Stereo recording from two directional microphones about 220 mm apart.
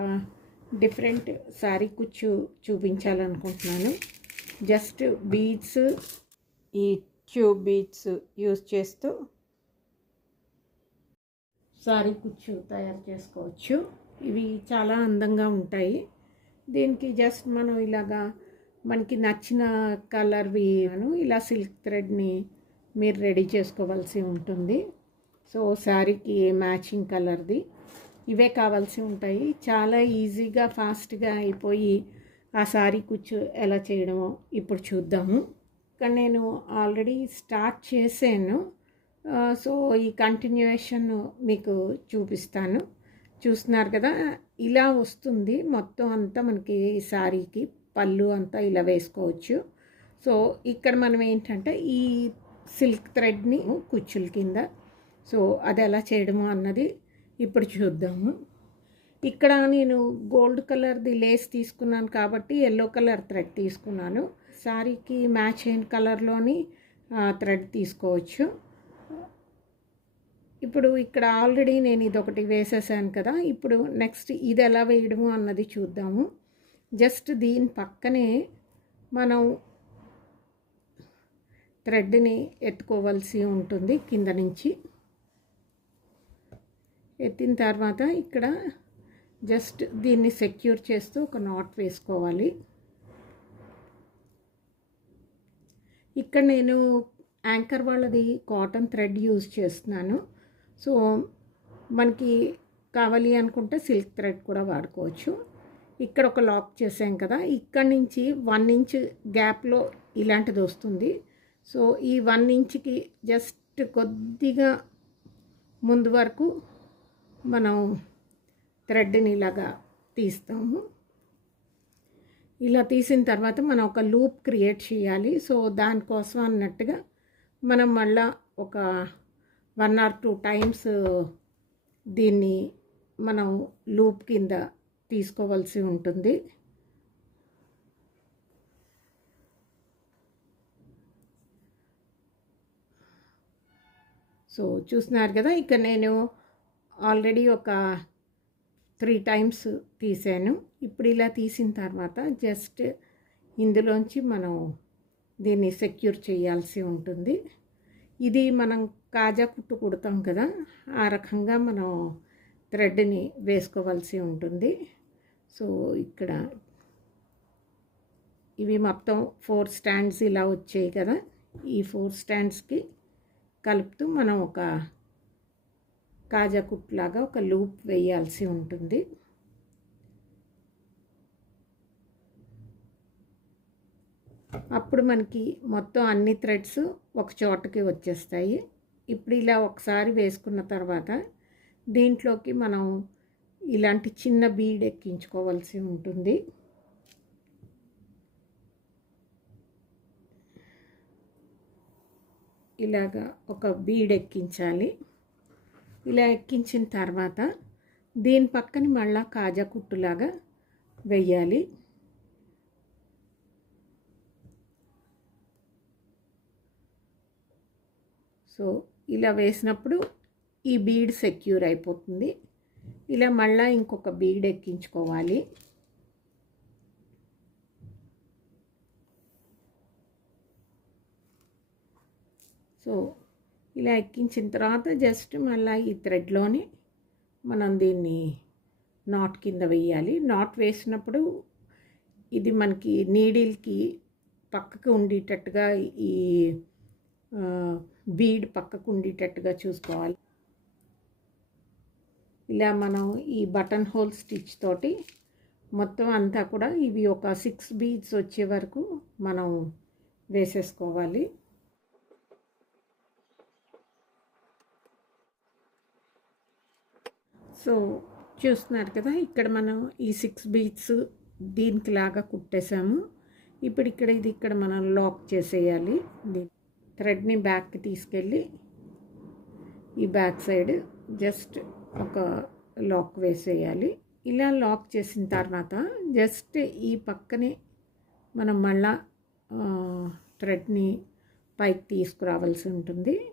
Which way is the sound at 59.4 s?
40° left (ahead or behind).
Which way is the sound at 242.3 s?
45° left (ahead or behind).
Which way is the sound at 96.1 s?
45° left (ahead or behind).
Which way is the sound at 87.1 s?
45° left (ahead or behind).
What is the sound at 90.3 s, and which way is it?
A woman's voice, 45° left (ahead or behind).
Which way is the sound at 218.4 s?
45° left (ahead or behind).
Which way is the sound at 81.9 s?
45° left (ahead or behind).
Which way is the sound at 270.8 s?
45° left (ahead or behind).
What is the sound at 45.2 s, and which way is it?
Speech, 45° left (ahead or behind).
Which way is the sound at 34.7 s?
50° left (ahead or behind).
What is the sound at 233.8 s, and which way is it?
Speech, 45° left (ahead or behind).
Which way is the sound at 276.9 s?
45° left (ahead or behind).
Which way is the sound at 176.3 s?
45° left (ahead or behind).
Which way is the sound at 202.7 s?
50° left (ahead or behind).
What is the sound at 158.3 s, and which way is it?
Speech, 40° left (ahead or behind).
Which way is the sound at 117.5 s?
45° left (ahead or behind).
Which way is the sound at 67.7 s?
45° left (ahead or behind).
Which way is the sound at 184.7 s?
50° left (ahead or behind).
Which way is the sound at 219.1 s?
50° left (ahead or behind).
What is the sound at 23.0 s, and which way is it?
A woman's voice, 45° left (ahead or behind).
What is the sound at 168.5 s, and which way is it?
Speech, 45° left (ahead or behind).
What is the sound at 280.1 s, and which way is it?
A woman's voice, 40° left (ahead or behind).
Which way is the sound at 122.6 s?
45° left (ahead or behind).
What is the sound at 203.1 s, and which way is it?
Speech, 50° left (ahead or behind).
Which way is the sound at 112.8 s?
45° left (ahead or behind).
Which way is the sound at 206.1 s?
50° left (ahead or behind).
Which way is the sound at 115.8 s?
45° left (ahead or behind).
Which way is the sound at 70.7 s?
45° left (ahead or behind).